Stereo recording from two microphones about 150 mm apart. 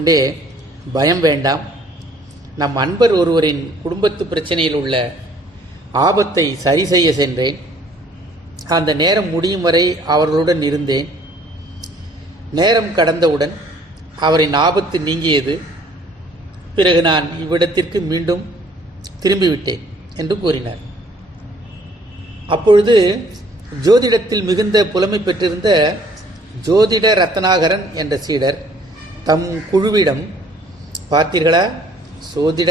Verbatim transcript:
வந்து பயம் வேண்டாம். நம் அன்பர் ஒருவரின் குடும்பத்து பிரச்சனையில் உள்ள ஆபத்தை சரி செய்ய சென்றேன். அந்த நேரம் முடியும் வரை அவர்களுடன் இருந்தேன். நேரம் கடந்தவுடன் அவரின் ஆபத்து நீங்கியது. பிறகு நான் இவ்விடத்திற்கு மீண்டும் திரும்பிவிட்டேன் என்று கூறினார். அப்பொழுது ஜோதிடத்தில் மிகுந்த புலமை பெற்றிருந்த ஜோதிட ரத்னாகரன் என்ற சீடர் தம் குழுவிடம், பார்த்தீர்களா, சோதிட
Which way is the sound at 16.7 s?
30° right (ahead or behind).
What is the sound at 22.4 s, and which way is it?
A man's voice, 35° right (ahead or behind).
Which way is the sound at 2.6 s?
25° right (ahead or behind).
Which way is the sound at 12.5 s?
30° right (ahead or behind).